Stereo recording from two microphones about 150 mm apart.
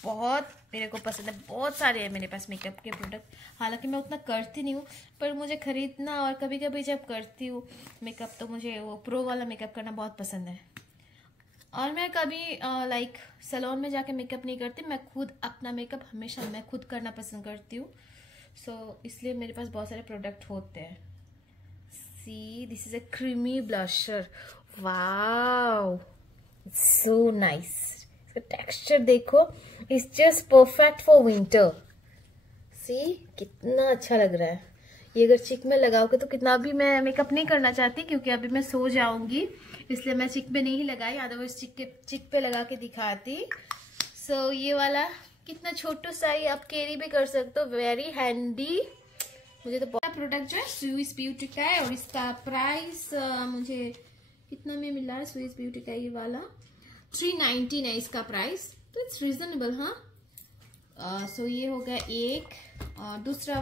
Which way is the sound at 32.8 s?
55° left (ahead or behind).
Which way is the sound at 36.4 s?
10° left (ahead or behind).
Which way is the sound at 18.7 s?
5° left (ahead or behind).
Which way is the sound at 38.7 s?
5° right (ahead or behind).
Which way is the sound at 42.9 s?
20° left (ahead or behind).